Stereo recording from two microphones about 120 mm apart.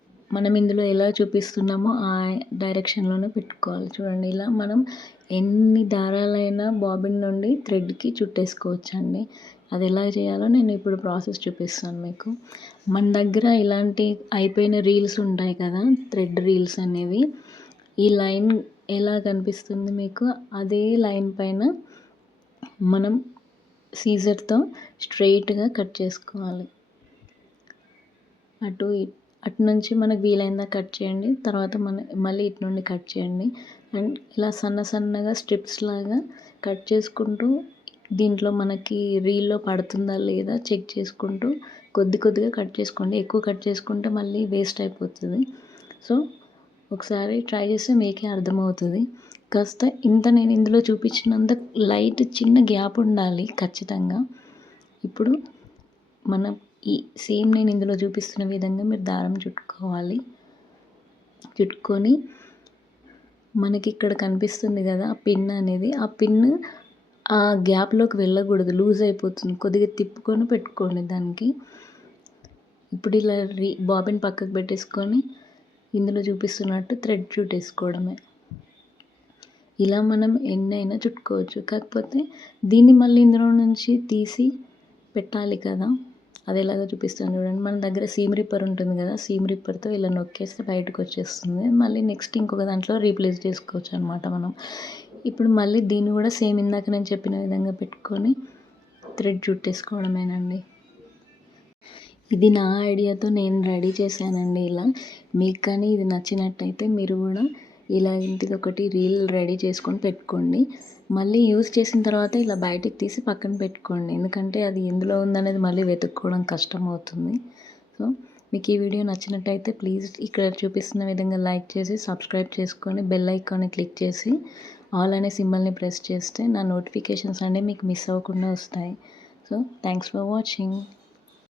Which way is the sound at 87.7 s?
35° left (ahead or behind).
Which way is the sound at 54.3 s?
25° left (ahead or behind).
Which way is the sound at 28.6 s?
40° left (ahead or behind).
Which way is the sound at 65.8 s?
30° left (ahead or behind).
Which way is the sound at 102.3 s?
40° left (ahead or behind).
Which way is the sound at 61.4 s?
35° left (ahead or behind).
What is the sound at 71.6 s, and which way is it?
Speech, 25° left (ahead or behind).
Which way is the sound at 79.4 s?
35° left (ahead or behind).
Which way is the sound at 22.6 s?
35° left (ahead or behind).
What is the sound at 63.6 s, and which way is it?
Speech, 35° left (ahead or behind).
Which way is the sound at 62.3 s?
20° left (ahead or behind).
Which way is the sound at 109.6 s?
30° left (ahead or behind).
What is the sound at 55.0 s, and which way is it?
Speech, 35° left (ahead or behind).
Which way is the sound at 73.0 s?
35° left (ahead or behind).